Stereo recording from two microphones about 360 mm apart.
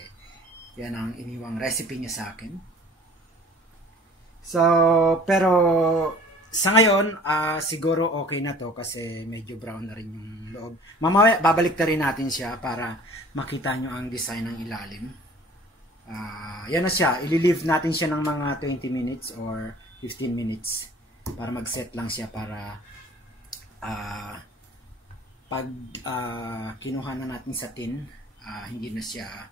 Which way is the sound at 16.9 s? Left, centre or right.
Centre.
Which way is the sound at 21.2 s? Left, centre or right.
Centre.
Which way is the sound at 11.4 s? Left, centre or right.
Centre.